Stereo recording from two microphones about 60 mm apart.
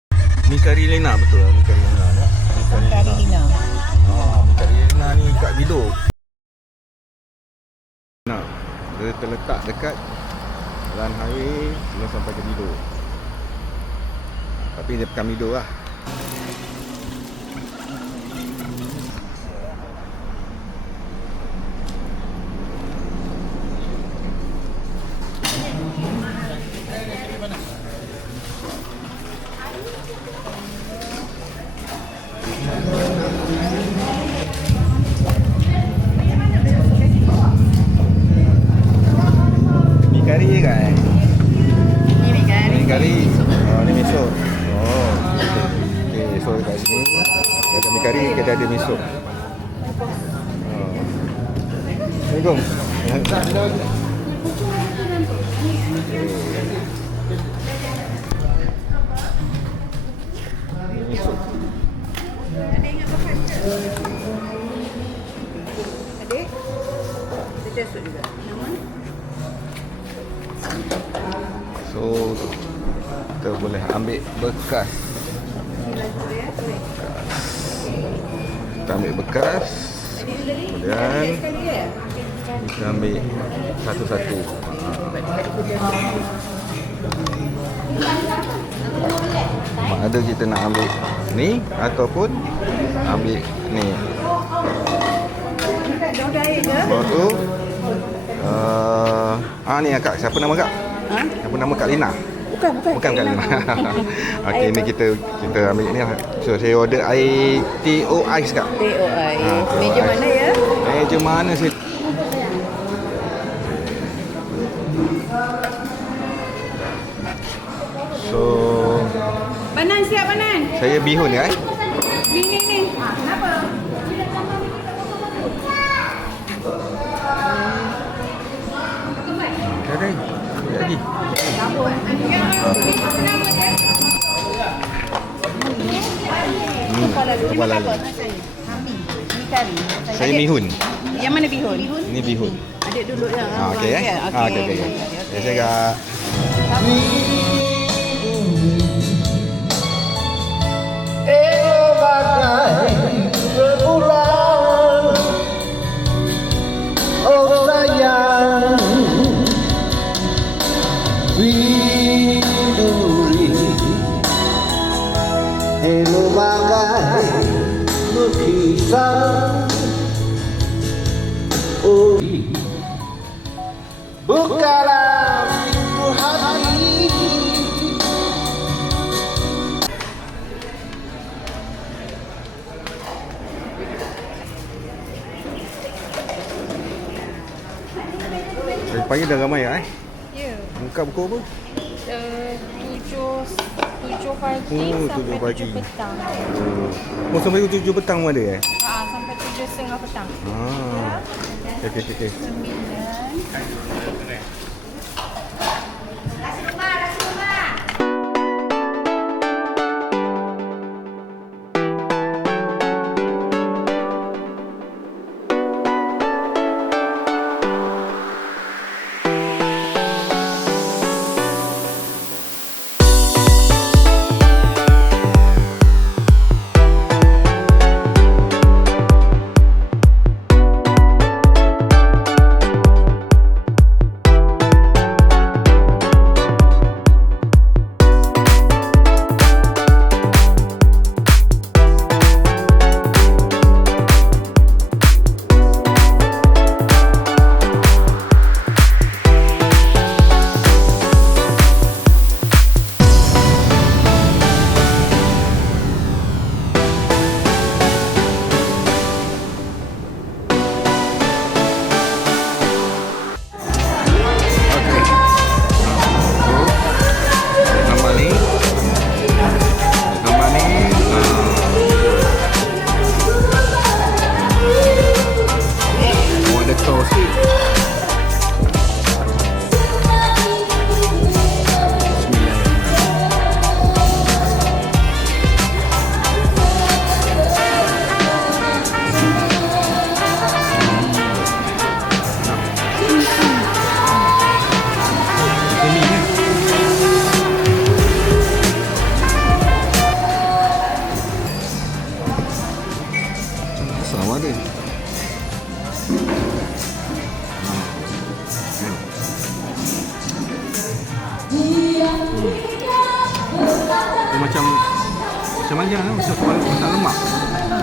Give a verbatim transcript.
Mika Rilena betul lah, Mika Rilena tak? Mika Rilena. Ah, Mika Rilena ni kat Bilo. Nah, dia terletak dekat jalan highway sebelum sampai ke Bilo. Tapi dia bukan Bilo lah. Kari kan? Ini mi kari. Ini kari. Oh, ni miso. Oh. Okey, okay, so kat sini ada mi kari, kita ada miso. Oh. Assalamualaikum. Miso. Ada ingat pakai? Adik? Kita sup juga. Nama? So kita boleh ambil bekas. Kita ambil bekas. Kemudian kita ambil satu-satu. Mak ada kita nak ambil ni ataupun ambil ni. Lepas tu uh, ah ni akak, siapa nama akak? Ha? Apa nama Kak Lina? Bukan, bukan. Bukan Kak Lina. Okey, ni kita kita ambil ni lah. So saya order air T O Ice Kak. T O Ice. Ha, meja mana ya? Meja mana saya? So Banan siap Banan? Saya bihun ya. Eh? Ni ni ni. Ha, kenapa? Kadang lagi. Hmm, kepala apa? Saya bihun. Yang mana bihun? Ini bihun. Adik duduk ya. Ah, okey eh. Ah, okey okey. Ya saya Kak. Eh bagai rembulan. Oh sayang. Biduri elu bagai lukisan. Oh Bukalah pintu hati. Pagi dah ramai ya eh? Ya. Buka pukul apa? Uh, tujuh tujuh pagi oh, sampai tujuh pagi. tujuh petang. Oh. oh, sampai tujuh petang ada eh? Ah, sampai tujuh setengah petang. Ah. Ya. Okey okey okey. Sembilan. Nasi rumah, nasi rumah. Sama ada. Hmm. Macam macam mana macam kuali lemak.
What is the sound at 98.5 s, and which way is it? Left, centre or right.
Speech, centre.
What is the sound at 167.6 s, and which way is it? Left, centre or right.
Music, centre.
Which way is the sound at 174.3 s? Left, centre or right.
Right.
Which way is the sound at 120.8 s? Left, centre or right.
Centre.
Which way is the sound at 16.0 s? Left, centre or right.
Centre.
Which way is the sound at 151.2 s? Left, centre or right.
Centre.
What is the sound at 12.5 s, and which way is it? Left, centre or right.
Speech, right.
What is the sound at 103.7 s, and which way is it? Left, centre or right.
Speech, centre.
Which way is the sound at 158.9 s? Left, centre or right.
Right.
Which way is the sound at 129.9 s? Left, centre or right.
Centre.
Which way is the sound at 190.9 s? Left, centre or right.
Left.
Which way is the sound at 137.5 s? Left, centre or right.
Left.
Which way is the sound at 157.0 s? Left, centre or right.
Right.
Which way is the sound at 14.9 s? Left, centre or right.
Left.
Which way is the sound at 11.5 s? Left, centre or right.
Centre.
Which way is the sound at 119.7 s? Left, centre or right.
Left.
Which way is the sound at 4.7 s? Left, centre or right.
Right.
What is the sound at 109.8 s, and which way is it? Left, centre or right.
Speech, centre.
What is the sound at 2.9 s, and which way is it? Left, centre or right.
Speech, left.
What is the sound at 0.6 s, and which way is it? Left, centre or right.
Speech, centre.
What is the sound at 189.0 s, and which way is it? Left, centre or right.
Speech, left.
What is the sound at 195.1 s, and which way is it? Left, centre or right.
Speech, centre.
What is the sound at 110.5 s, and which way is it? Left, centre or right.
Speech, centre.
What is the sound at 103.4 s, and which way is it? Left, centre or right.
Speech, right.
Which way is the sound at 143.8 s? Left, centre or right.
Centre.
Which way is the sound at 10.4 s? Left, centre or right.
Right.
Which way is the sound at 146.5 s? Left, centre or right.
Left.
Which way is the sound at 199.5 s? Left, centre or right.
Centre.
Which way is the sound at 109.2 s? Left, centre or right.
Centre.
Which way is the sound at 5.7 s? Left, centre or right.
Left.